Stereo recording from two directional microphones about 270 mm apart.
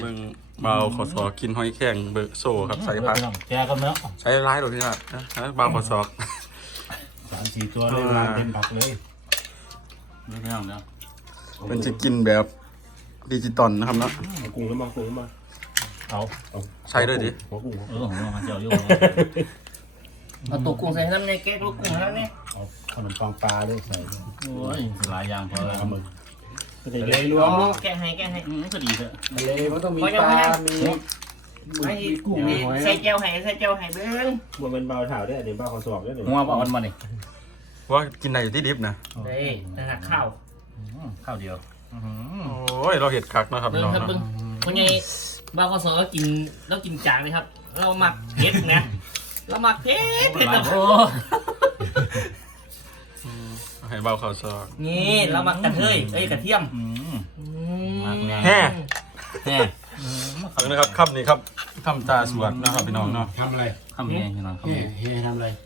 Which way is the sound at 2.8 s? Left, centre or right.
Centre.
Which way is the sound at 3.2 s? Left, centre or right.
Centre.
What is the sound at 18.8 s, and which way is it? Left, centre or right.
Speech, left.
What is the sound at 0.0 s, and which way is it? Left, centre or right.
Speech, centre.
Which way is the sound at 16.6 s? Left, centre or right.
Centre.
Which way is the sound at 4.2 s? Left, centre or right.
Centre.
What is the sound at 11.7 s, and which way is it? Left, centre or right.
Speech, centre.